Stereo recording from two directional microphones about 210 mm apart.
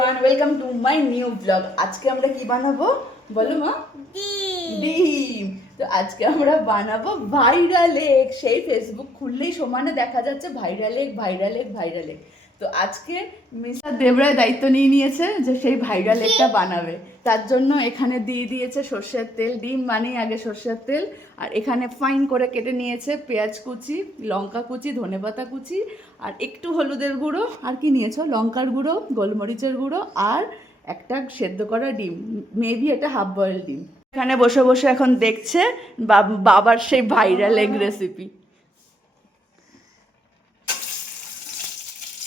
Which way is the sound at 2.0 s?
20° left (ahead or behind).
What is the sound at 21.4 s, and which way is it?
Speech, centre (ahead or behind).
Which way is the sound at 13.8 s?
5° left (ahead or behind).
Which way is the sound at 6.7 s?
25° left (ahead or behind).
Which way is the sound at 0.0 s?
25° left (ahead or behind).